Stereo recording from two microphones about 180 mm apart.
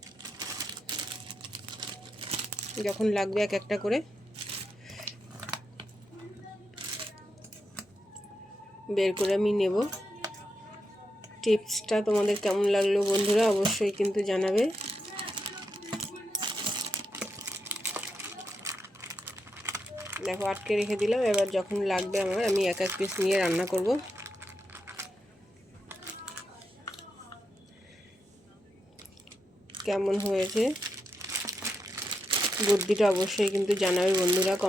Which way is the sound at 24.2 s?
15° right (ahead or behind).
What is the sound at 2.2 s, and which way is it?
Crumpling, 35° right (ahead or behind).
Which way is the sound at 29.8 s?
Centre (ahead or behind).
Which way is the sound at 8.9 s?
Centre (ahead or behind).